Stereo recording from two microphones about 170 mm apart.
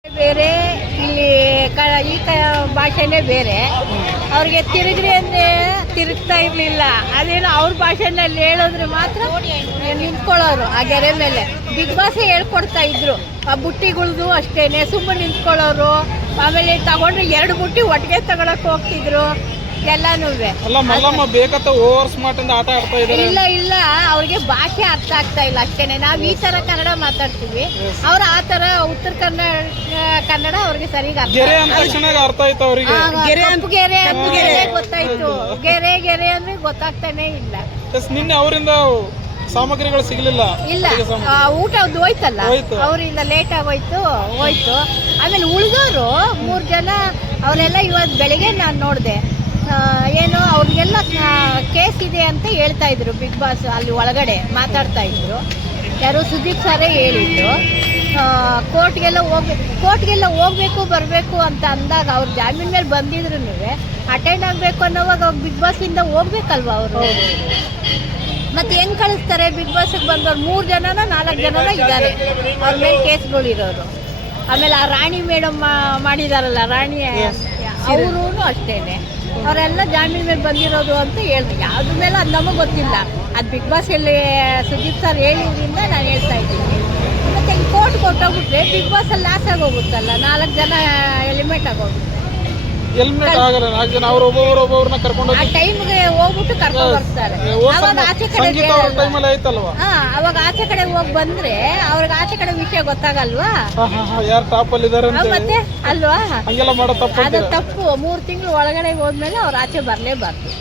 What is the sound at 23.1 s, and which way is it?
Speech, 20° right (ahead or behind).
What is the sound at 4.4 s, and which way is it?
Speech, 20° right (ahead or behind).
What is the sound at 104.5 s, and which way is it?
Speech, 35° right (ahead or behind).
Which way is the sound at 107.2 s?
20° right (ahead or behind).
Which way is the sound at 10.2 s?
20° right (ahead or behind).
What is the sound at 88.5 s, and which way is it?
Speech, 20° right (ahead or behind).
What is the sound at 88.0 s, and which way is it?
Speech, 20° right (ahead or behind).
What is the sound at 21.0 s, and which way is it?
Speech, 40° right (ahead or behind).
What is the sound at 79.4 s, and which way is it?
A woman's voice, 15° right (ahead or behind).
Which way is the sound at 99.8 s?
15° right (ahead or behind).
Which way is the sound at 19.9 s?
20° right (ahead or behind).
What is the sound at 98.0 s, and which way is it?
Speech, 15° right (ahead or behind).